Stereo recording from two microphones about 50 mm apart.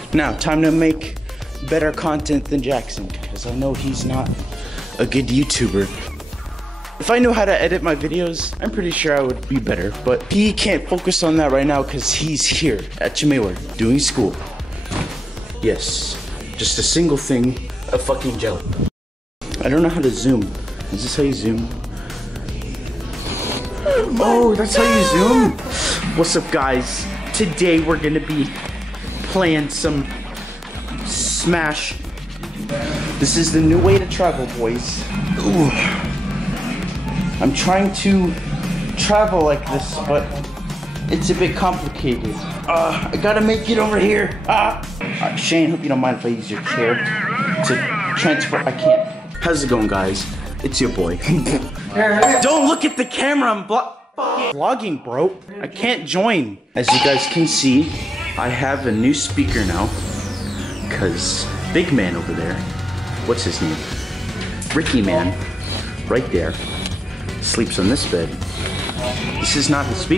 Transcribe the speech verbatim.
Now, time to make better content than Jackson, because I know he's not a good YouTuber. If I knew how to edit my videos, I'm pretty sure I would be better, but he can't focus on that right now because he's here at Chimewa doing school. Yes, just a single thing of fucking jelly. I don't know how to zoom. Is this how you zoom? Oh, that's how you zoom? What's up, guys? Today we're gonna be playing some Smash. This is the new way to travel, boys. Ooh. I'm trying to travel like this, but it's a bit complicated. Uh, I gotta make it over here. Ah. Uh, Shane, hope you don't mind if I use your chair to transfer. I can't. How's it going, guys? It's your boy. Don't look at the camera. I'm blo vlogging, bro. I can't join. As you guys can see, I have a new speaker now. Cause big man over there, what's his name? Ricky Man, right there, sleeps on this bed. This is not his speaker.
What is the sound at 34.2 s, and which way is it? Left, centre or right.
Speech, centre.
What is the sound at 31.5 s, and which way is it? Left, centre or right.
Speech, centre.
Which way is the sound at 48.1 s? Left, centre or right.
Centre.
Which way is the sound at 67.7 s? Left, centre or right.
Right.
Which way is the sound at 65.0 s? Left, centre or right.
Centre.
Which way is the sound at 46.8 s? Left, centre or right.
Centre.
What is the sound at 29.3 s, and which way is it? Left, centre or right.
Speech, centre.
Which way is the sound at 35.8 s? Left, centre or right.
Centre.